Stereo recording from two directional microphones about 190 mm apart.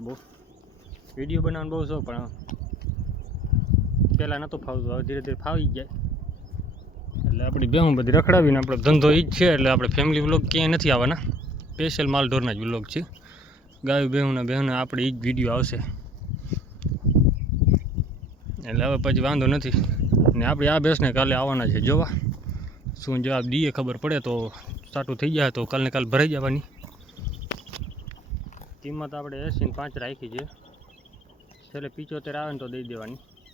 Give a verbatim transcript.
બહુ વિડીયો બનાવવાનો બહુ શોખ, પણ પહેલાં નહોતો ફાવતું, હવે ધીરે ધીરે ફાવી જાય. એટલે આપણી ભેહું બધી રખડાવીને આપણો ધંધો એ જ છે. એટલે આપણે ફેમિલી વ્લોગ ક્યાંય નથી આવવાના, સ્પેશિયલ માલઢોરના જ વ્લોગ છે. ગાયું ભેહુંના ભેહુંના આપણે એ જ વિડીયો આવશે. એટલે હવે પછી વાંધો નથી. ને આપણે આ ભેંસને કાલે આવવાના છે જોવા, શું જવાબ દઈએ ખબર પડે તો સાટું થઈ જાય તો કાલને કાલ ભરાઈ જવાની. કિંમત આપણે એસી ને પાંચ રાખી છે, છેલ્લે પિચોતેર આવે ને તો દઈ દેવાની.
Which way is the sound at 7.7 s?
30° left (ahead or behind).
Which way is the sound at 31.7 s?
5° left (ahead or behind).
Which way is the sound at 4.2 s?
5° left (ahead or behind).